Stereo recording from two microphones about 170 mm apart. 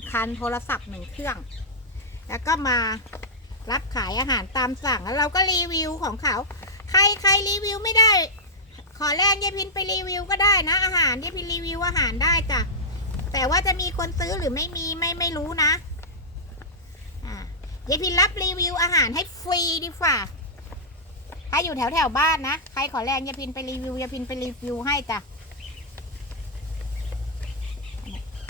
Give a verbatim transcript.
คันโทรศัพท์หนึ่งเครื่องแล้วก็มารับขายอาหารตามสั่งแล้วเราก็รีวิวของเขาใครใครรีวิวไม่ได้ขอแรงยายพินไปรีวิวก็ได้นะอาหารยายพินรีวิวอาหารได้จ้ะแต่ว่าจะมีคนซื้อหรือไม่มีไม่ไม่รู้นะอ่ายายพินรับรีวิวอาหารให้ฟรีดีกว่าใครอยู่แถวแถวบ้านนะใครขอแรงยายพินไปรีวิวยายพินไปรีวิวให้จ้ะ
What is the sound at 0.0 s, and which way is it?
Speech, 10° left (ahead or behind).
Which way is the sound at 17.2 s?
20° left (ahead or behind).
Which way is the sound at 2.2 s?
15° left (ahead or behind).